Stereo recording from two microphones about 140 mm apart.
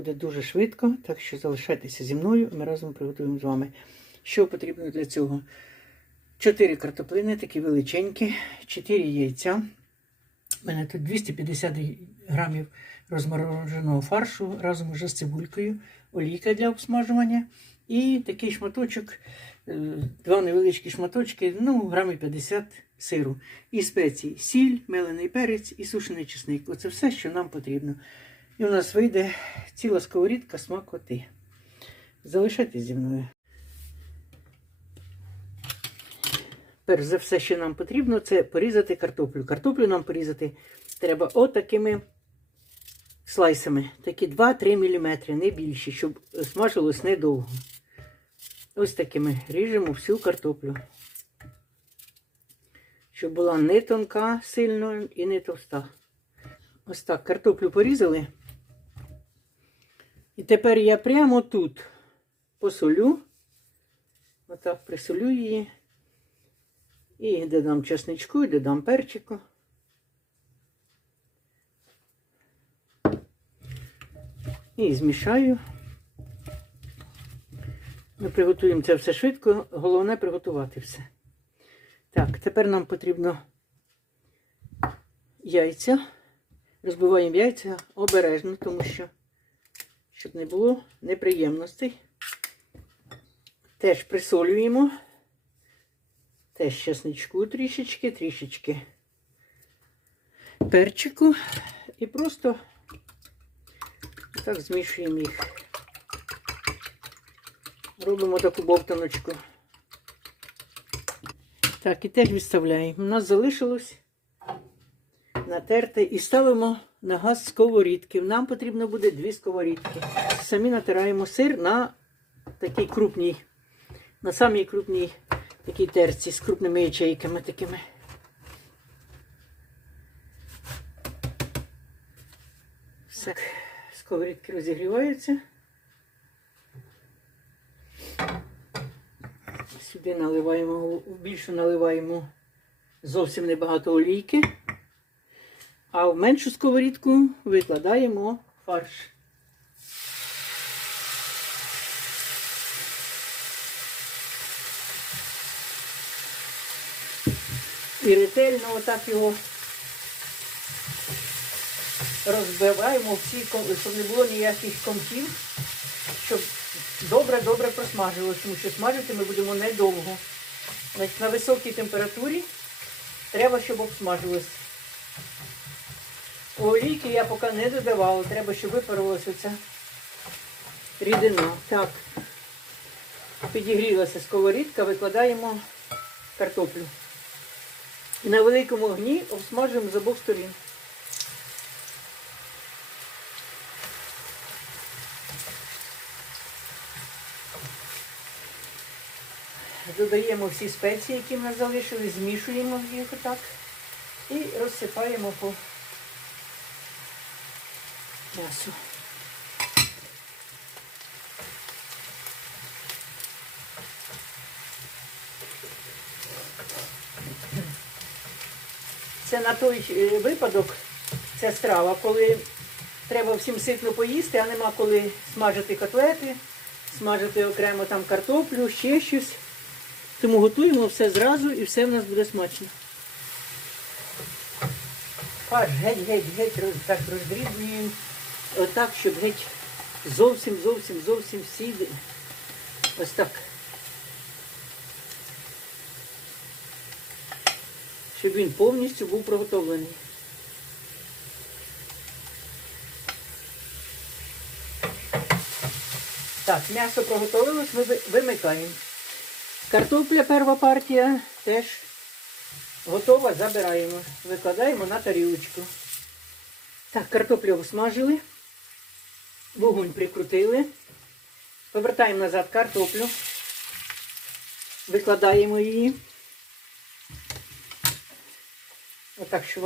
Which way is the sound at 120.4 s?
30° left (ahead or behind).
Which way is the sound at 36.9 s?
20° left (ahead or behind).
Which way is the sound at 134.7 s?
25° left (ahead or behind).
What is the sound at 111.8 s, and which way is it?
Speech, 60° left (ahead or behind).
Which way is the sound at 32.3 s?
5° left (ahead or behind).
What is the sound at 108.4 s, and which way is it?
Speech, 20° left (ahead or behind).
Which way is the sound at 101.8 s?
50° left (ahead or behind).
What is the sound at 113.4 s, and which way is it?
Speech, 15° left (ahead or behind).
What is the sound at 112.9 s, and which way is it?
Speech, 35° left (ahead or behind).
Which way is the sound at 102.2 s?
25° left (ahead or behind).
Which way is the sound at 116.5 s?
35° left (ahead or behind).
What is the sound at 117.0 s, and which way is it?
Speech, 50° left (ahead or behind).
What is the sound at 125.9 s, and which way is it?
Speech, 30° left (ahead or behind).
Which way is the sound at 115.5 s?
25° left (ahead or behind).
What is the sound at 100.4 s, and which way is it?
Speech, 90° left.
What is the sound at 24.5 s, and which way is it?
Speech, 5° left (ahead or behind).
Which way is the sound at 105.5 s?
5° right (ahead or behind).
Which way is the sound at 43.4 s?
20° left (ahead or behind).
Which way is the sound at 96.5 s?
20° left (ahead or behind).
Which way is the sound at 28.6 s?
Centre (ahead or behind).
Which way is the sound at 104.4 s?
25° left (ahead or behind).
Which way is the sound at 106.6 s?
5° right (ahead or behind).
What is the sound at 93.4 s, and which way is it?
Speech, 20° left (ahead or behind).